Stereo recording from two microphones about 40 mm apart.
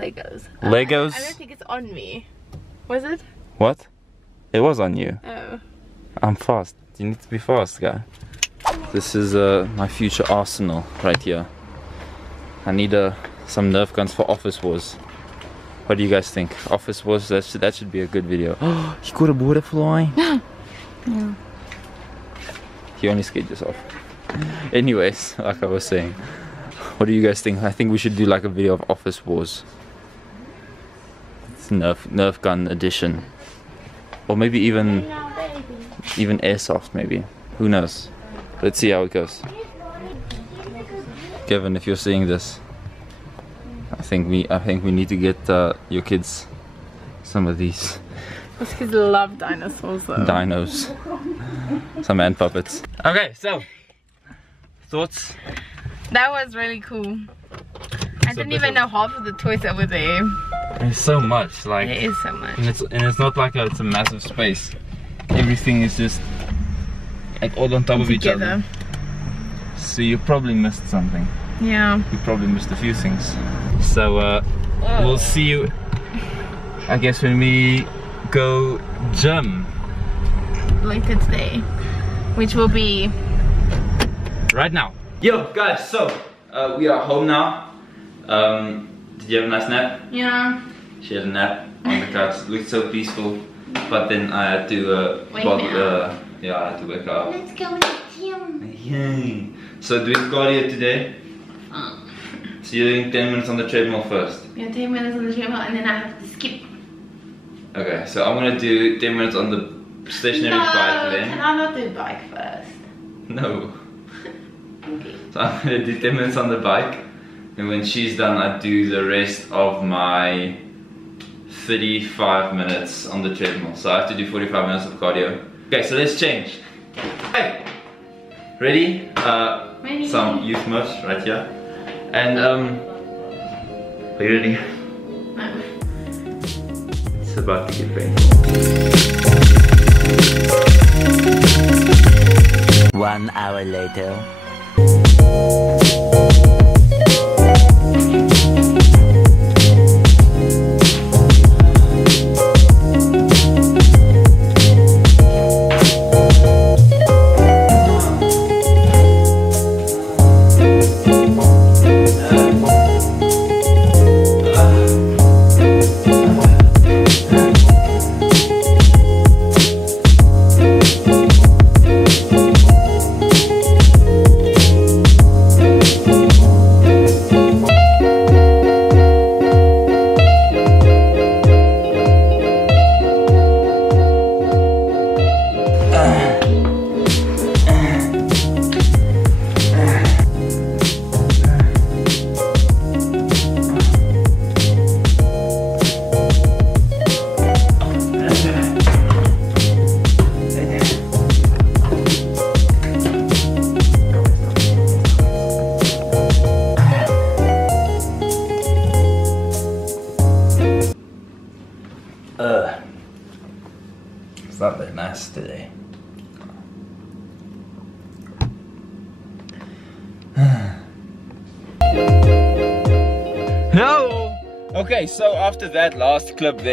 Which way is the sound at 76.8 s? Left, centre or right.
Right.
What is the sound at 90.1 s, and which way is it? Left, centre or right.
A woman's voice, centre.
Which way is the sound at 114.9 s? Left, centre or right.
Centre.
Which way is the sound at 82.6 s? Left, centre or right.
Centre.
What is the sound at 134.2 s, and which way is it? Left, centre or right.
Speech, centre.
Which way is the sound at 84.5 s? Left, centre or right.
Centre.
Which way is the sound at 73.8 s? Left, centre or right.
Centre.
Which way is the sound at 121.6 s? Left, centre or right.
Centre.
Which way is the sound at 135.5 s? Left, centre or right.
Centre.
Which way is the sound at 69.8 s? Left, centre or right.
Centre.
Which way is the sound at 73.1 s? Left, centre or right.
Right.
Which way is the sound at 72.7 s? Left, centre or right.
Centre.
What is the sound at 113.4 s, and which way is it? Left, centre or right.
Speech, centre.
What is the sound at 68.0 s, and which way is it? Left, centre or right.
A woman's voice, centre.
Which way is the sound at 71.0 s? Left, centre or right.
Left.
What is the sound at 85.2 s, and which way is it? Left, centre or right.
Speech, centre.